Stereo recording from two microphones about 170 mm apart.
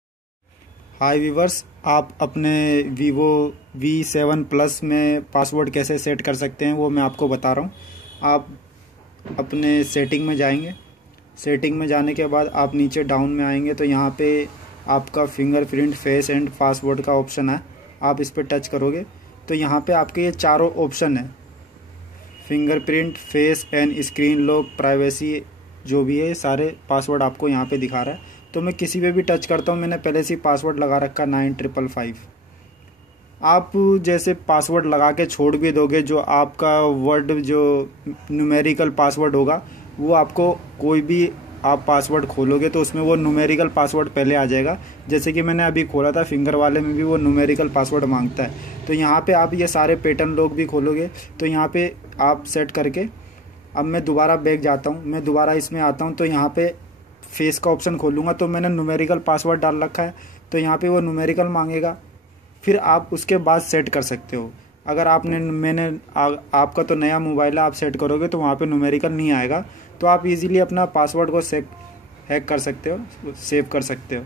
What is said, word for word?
हाय viewers, आप अपने Vivo V seven plus में पासवर्ड कैसे सेट कर सकते हैं वो मैं आपको बता रहा हूँ। आप अपने सेटिंग में जाएंगे। सेटिंग में जाने के बाद आप नीचे डाउन में आएंगे तो यहाँ पे आपका फिंगरप्रिंट, फेस एंड पासवर्ड का ऑप्शन है। आप इस पर टच करोगे तो यहाँ पे आपके ये चारों ऑप्शन है, fingerprint, face and screen lock, privacy, जो भी है सारे पासवर्ड आपको यहाँ पे दिखा रहा है। तो मैं किसी पे भी टच करता हूँ। मैंने पहले से पासवर्ड लगा रखा नाइन ट्रिपल फाइव। आप जैसे पासवर्ड लगा के छोड़ भी दोगे, जो आपका वर्ड जो न्यूमेरिकल पासवर्ड होगा वो आपको कोई भी आप पासवर्ड खोलोगे तो उसमें वो न्यूमेरिकल पासवर्ड पहले आ जाएगा। जैसे कि मैंने अभी खोला था फिंगर वाले में भी वो न्यूमेरिकल पासवर्ड मांगता है। तो यहाँ पे आप ये सारे पैटर्न लॉक भी खोलोगे तो यहाँ पे आप सेट करके, अब मैं दोबारा बैक जाता हूँ, मैं दोबारा इसमें आता हूँ तो यहाँ पे फेस का ऑप्शन खोलूँगा तो मैंने न्यूमेरिकल पासवर्ड डाल रखा है तो यहाँ पे वो न्यूमेरिकल मांगेगा। फिर आप उसके बाद सेट कर सकते हो। अगर आपने मैंने आ, आपका तो नया मोबाइल है, आप सेट करोगे तो वहाँ पे न्यूमेरिकल नहीं आएगा। तो आप इजीली अपना पासवर्ड को सेव हैक कर सकते हो, सेव कर सकते हो।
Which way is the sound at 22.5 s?
55° left (ahead or behind).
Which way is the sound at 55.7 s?
55° left (ahead or behind).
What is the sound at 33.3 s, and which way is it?
Speech, 50° left (ahead or behind).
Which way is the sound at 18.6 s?
55° left (ahead or behind).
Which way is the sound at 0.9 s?
55° left (ahead or behind).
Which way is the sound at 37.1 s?
45° left (ahead or behind).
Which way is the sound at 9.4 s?
60° left (ahead or behind).